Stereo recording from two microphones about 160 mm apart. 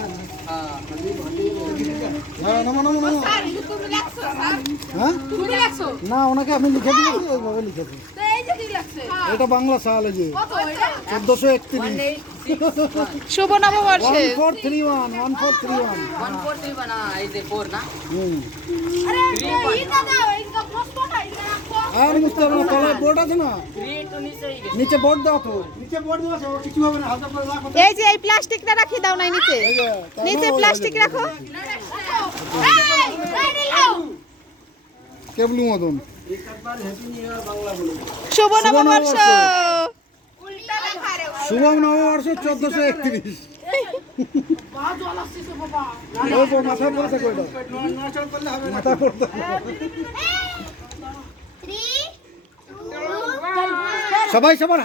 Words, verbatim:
নমো নমো নমো। না ওনাকে আমি লিখে দিয়েছি, ওইভাবে লিখেছি। এটা বাংলা সাল যে চোদ্দশো একত্রিশ। শুভ নববর্ষে four three one one four three one one four three one এই যে ফোর না। হুম আরে এইটা দাও, এইটা পোস্টটা এইটা আর মুস্তাফা তলায় বোর্ড আছে না, নিচে বোর্ড দাও তো, নিচে বোর্ড দাও আছে, কিছু হবে না, হালকা করে রাখো। এই যে এই প্লাস্টিকটা রাখি দাও না নিচে, নিচে প্লাস্টিক রাখো। এই এই নাও কেবলু মদন। একবার হ্যাপি নিউ ইয়ার বাংলা বলো। শুভ নববর্ষ। শুভ নববর্ষ চোদ্দশো একত্রিশ। মাথা পড়তে কইলো, মাথা পড়তে সবাই সবার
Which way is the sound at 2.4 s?
90° left.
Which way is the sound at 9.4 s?
65° left (ahead or behind).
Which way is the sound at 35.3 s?
70° left (ahead or behind).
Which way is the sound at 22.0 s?
65° left (ahead or behind).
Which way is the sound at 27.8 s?
20° left (ahead or behind).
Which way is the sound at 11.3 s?
65° left (ahead or behind).